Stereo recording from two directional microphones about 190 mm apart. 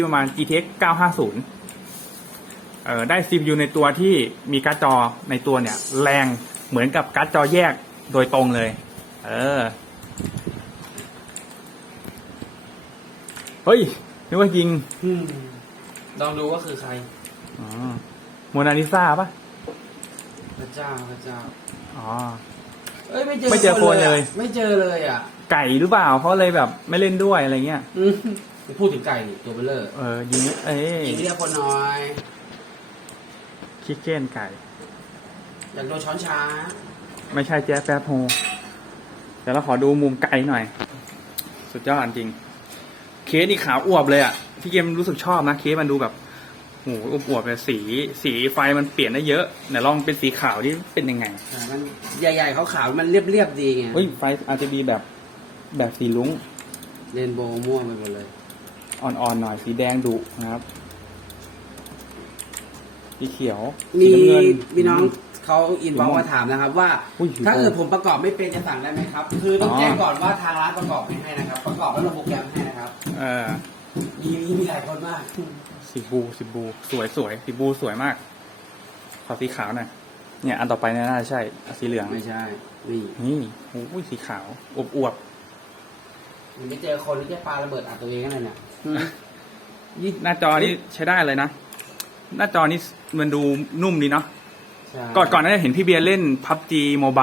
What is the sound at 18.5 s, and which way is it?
A man's voice, 15° left (ahead or behind).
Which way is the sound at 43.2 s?
Centre (ahead or behind).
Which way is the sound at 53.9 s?
25° left (ahead or behind).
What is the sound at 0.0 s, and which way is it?
A man's voice, 10° left (ahead or behind).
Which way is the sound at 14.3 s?
10° left (ahead or behind).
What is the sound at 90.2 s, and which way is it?
Speech, 10° left (ahead or behind).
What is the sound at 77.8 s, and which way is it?
Speech, centre (ahead or behind).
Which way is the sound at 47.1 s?
Centre (ahead or behind).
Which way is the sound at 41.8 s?
Centre (ahead or behind).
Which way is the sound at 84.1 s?
Centre (ahead or behind).